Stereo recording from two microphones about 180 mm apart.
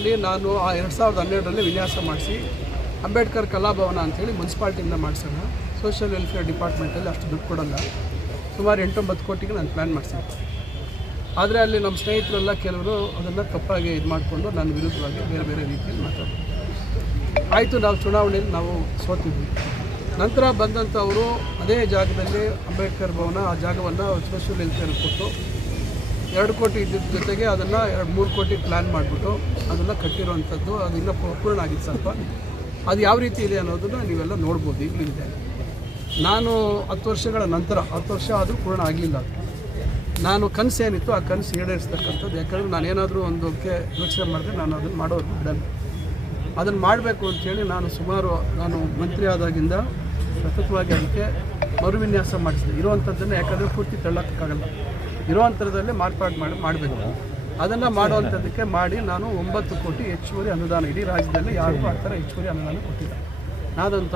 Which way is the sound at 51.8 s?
10° left (ahead or behind).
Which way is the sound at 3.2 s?
Centre (ahead or behind).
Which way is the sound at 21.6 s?
Centre (ahead or behind).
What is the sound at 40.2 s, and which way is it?
Speech, 5° right (ahead or behind).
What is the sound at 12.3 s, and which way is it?
Speech, 5° left (ahead or behind).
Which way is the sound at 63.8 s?
5° left (ahead or behind).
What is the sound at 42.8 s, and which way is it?
Speech, centre (ahead or behind).